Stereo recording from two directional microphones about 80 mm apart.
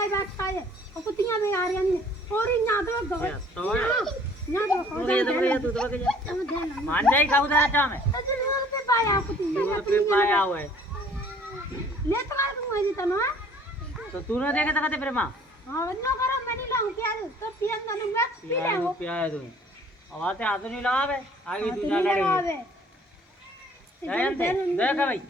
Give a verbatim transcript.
baik aku tinggal harian ini orang nyado dong nyado kau dah tu tu kerja mandai kau dah macam mana tu luar pe paya aku tinggal luar pe paya हुआ ले तो कर दूँगा ini tanah तो तूने देखा था कते प्रेमा हाँ वन्नो करो मैंने लाऊं क्या तो पियान डालूंगा पिया वो पिया है तू आवाज़ हाथ नहीं लगा बे आगे तू जा लड़ेगी जयंत देखा भाई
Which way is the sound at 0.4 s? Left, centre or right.
Left.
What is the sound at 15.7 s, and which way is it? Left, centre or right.
A child's voice, left.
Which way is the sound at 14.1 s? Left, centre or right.
Left.